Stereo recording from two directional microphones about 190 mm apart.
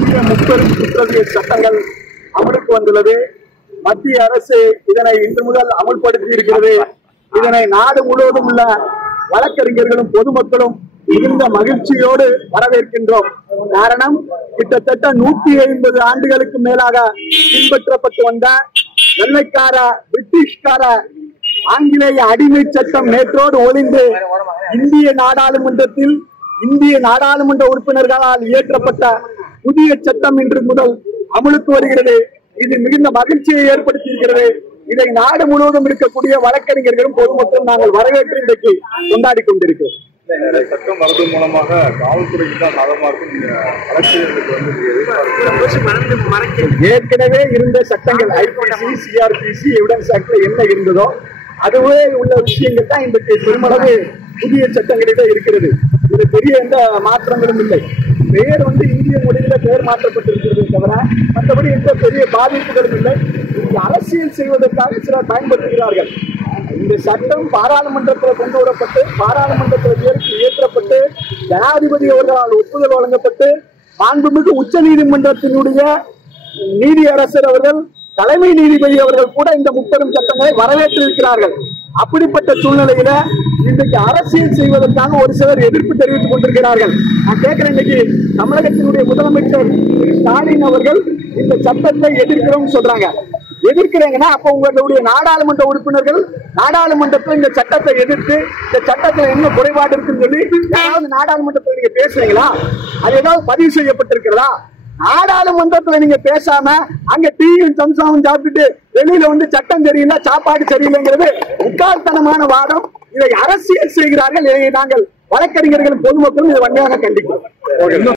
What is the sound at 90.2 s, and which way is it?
Speech, 25° right (ahead or behind).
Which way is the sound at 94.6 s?
25° right (ahead or behind).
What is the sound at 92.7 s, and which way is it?
Speech, 30° right (ahead or behind).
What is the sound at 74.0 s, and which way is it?
A man's voice, 15° right (ahead or behind).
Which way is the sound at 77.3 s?
15° right (ahead or behind).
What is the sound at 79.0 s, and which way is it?
Speech, 20° right (ahead or behind).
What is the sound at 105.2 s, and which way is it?
A man's voice, 30° right (ahead or behind).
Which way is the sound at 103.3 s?
30° right (ahead or behind).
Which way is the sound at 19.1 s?
25° right (ahead or behind).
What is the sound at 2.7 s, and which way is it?
A man's voice, 25° right (ahead or behind).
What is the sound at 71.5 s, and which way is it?
Speech, 20° right (ahead or behind).